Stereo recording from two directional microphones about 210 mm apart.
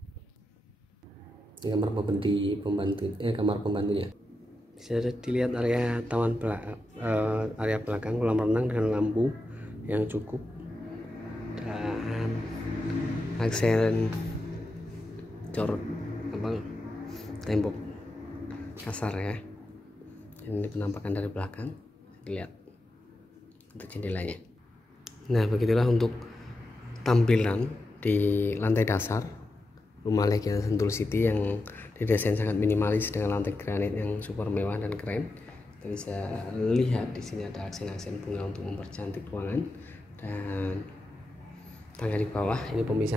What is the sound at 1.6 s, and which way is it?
Speech, 20° right (ahead or behind).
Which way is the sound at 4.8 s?
Centre (ahead or behind).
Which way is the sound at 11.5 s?
Centre (ahead or behind).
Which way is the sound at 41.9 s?
5° left (ahead or behind).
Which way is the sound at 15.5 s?
5° left (ahead or behind).